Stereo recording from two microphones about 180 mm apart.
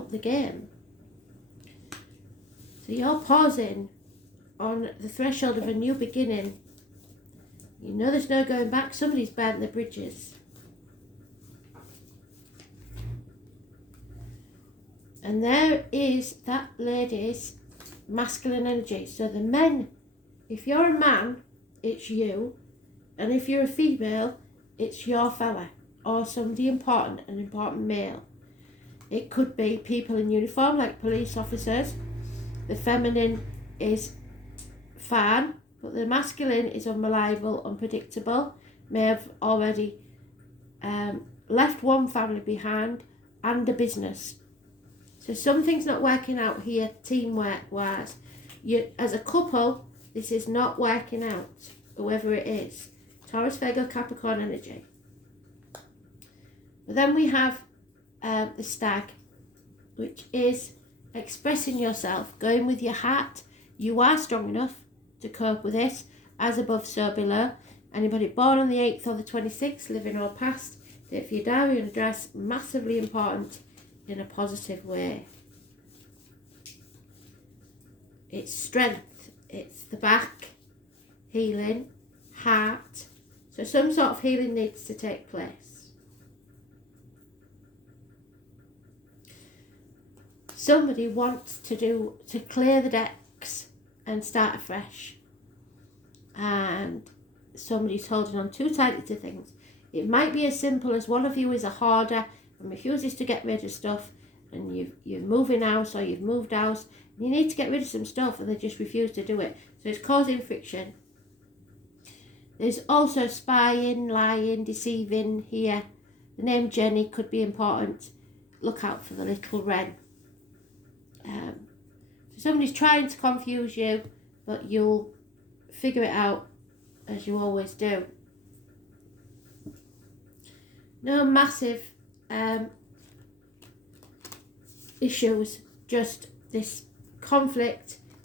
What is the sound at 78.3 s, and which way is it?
A woman's voice, 45° left (ahead or behind).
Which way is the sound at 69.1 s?
45° left (ahead or behind).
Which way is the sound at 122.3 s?
45° left (ahead or behind).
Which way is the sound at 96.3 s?
40° left (ahead or behind).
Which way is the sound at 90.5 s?
45° left (ahead or behind).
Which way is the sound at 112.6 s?
40° left (ahead or behind).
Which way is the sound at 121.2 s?
45° left (ahead or behind).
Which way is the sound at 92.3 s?
45° left (ahead or behind).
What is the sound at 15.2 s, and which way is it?
A woman's voice, 40° left (ahead or behind).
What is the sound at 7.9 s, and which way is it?
Speech, 45° left (ahead or behind).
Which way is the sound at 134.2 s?
15° left (ahead or behind).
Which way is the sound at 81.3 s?
45° left (ahead or behind).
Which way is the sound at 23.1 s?
40° left (ahead or behind).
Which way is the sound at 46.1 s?
45° left (ahead or behind).